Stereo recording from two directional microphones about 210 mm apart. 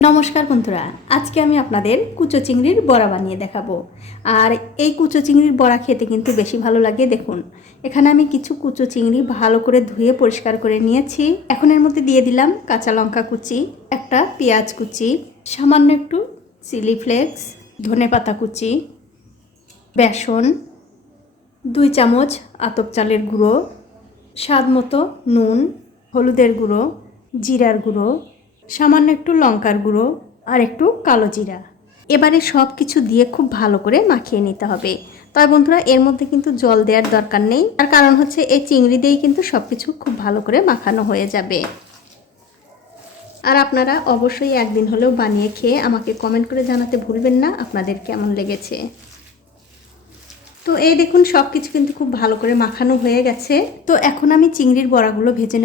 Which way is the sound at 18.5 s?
30° left (ahead or behind).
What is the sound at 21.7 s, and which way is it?
A woman's voice, 30° left (ahead or behind).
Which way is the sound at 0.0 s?
30° left (ahead or behind).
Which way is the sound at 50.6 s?
45° left (ahead or behind).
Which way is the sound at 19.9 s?
30° left (ahead or behind).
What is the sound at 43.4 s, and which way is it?
A woman's voice, 45° left (ahead or behind).